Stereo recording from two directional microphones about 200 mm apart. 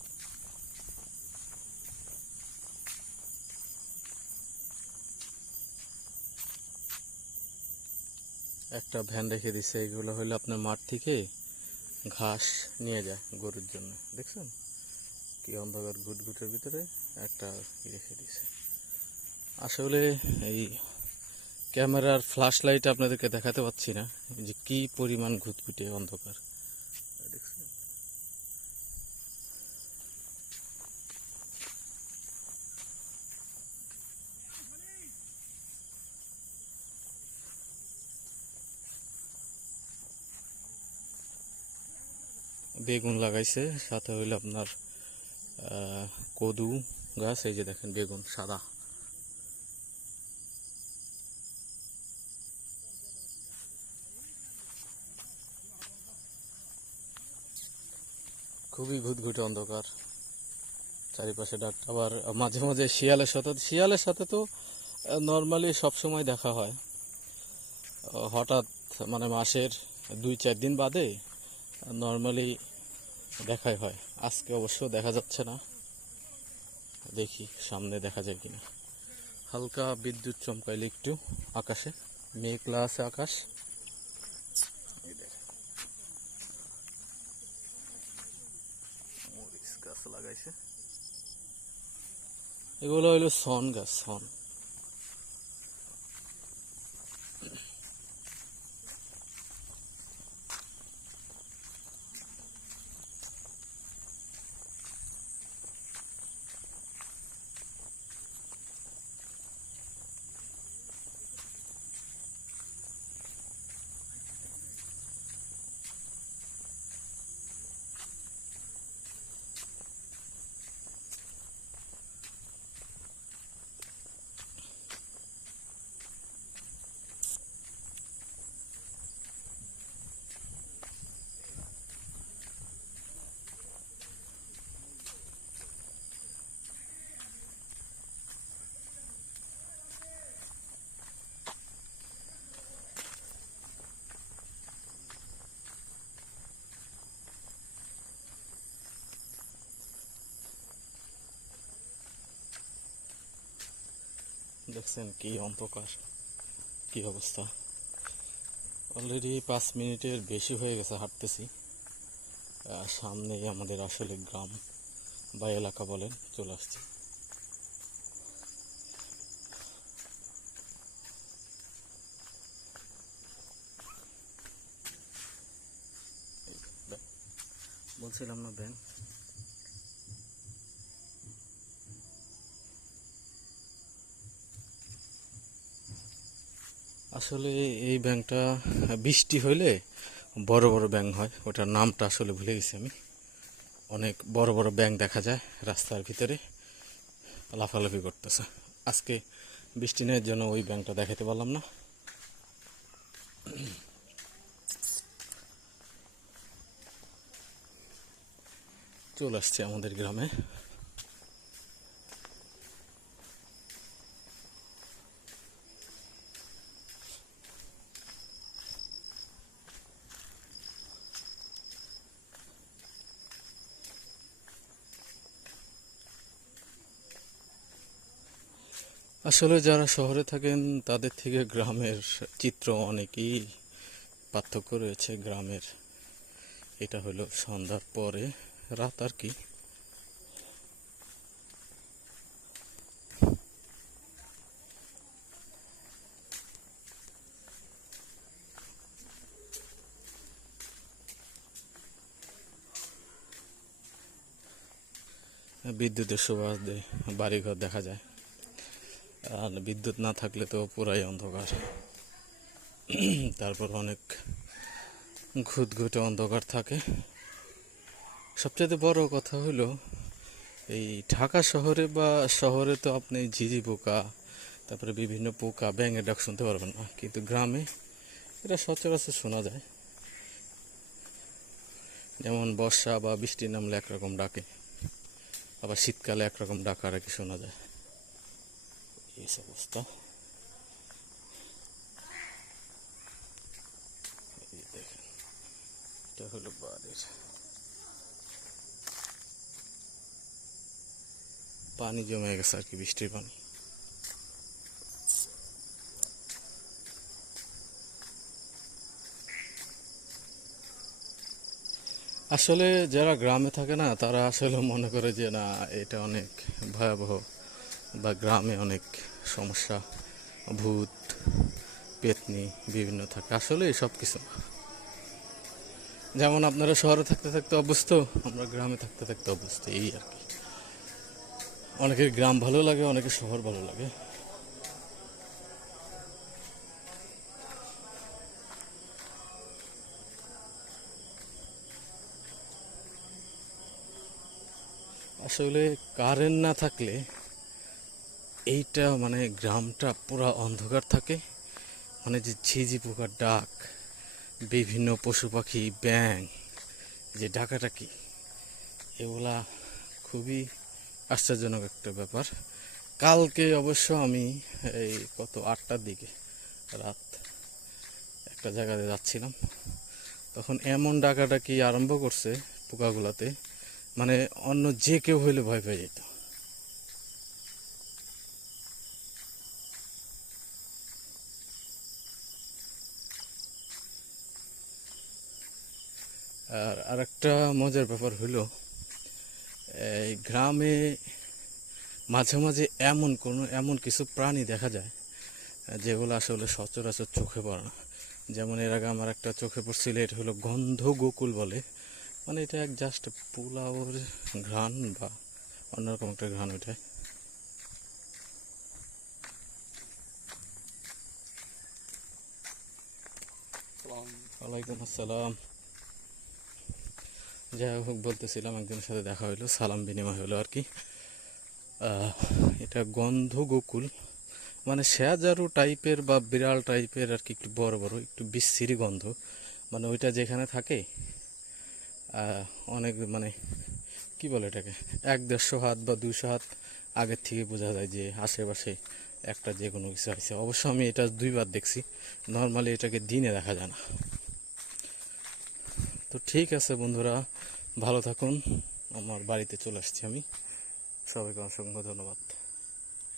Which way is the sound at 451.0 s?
15° right (ahead or behind).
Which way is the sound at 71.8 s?
25° right (ahead or behind).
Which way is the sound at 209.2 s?
25° right (ahead or behind).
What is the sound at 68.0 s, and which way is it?
Speech, 30° right (ahead or behind).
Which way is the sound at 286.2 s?
45° right (ahead or behind).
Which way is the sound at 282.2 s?
40° right (ahead or behind).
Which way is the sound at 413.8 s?
40° right (ahead or behind).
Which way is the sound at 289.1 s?
35° right (ahead or behind).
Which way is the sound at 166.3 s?
30° right (ahead or behind).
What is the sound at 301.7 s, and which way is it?
Speech, 30° right (ahead or behind).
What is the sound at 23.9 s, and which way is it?
Speech, 35° right (ahead or behind).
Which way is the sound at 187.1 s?
30° right (ahead or behind).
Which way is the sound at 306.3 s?
Centre (ahead or behind).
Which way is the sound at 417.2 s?
40° right (ahead or behind).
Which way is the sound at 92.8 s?
30° right (ahead or behind).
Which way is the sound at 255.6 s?
40° right (ahead or behind).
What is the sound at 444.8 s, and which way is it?
Walk, 40° right (ahead or behind).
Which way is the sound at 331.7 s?
45° right (ahead or behind).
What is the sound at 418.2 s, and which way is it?
Speech, 35° right (ahead or behind).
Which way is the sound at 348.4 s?
45° right (ahead or behind).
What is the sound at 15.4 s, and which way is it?
Speech, 15° right (ahead or behind).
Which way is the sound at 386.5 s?
45° right (ahead or behind).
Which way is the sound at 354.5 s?
50° right (ahead or behind).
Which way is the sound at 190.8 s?
40° right (ahead or behind).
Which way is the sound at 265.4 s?
50° right (ahead or behind).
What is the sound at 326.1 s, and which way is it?
A man's voice, 40° right (ahead or behind).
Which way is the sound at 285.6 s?
40° right (ahead or behind).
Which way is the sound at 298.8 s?
Centre (ahead or behind).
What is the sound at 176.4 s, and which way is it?
Cricket, 20° right (ahead or behind).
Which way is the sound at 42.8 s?
40° right (ahead or behind).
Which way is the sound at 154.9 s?
30° right (ahead or behind).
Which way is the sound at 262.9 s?
35° right (ahead or behind).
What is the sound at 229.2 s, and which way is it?
Speech, 40° right (ahead or behind).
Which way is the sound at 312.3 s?
40° right (ahead or behind).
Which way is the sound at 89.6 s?
10° right (ahead or behind).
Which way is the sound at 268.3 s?
40° right (ahead or behind).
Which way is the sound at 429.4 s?
30° right (ahead or behind).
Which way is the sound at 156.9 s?
35° right (ahead or behind).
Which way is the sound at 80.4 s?
30° right (ahead or behind).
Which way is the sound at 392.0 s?
45° right (ahead or behind).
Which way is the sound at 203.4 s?
30° right (ahead or behind).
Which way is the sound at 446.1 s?
45° right (ahead or behind).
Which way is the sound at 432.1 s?
45° right (ahead or behind).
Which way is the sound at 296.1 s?
Centre (ahead or behind).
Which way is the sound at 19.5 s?
25° right (ahead or behind).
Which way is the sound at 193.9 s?
40° right (ahead or behind).